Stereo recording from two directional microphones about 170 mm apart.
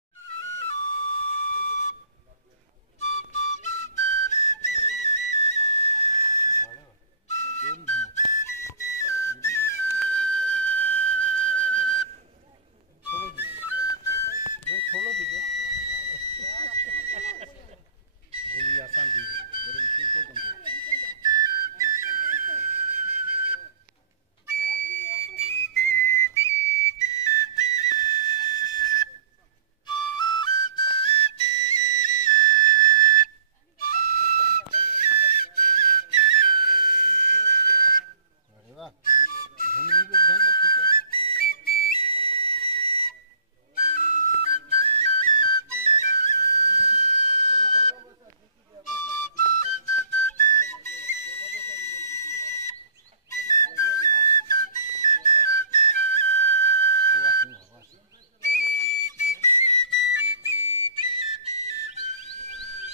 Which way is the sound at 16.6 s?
40° right (ahead or behind).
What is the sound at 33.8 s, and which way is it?
Flute, 65° left (ahead or behind).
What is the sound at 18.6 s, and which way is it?
Flute, 30° right (ahead or behind).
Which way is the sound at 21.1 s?
25° right (ahead or behind).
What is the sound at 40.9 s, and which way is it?
Whistle, 60° left (ahead or behind).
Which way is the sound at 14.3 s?
30° right (ahead or behind).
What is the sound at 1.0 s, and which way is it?
Whistle, 45° left (ahead or behind).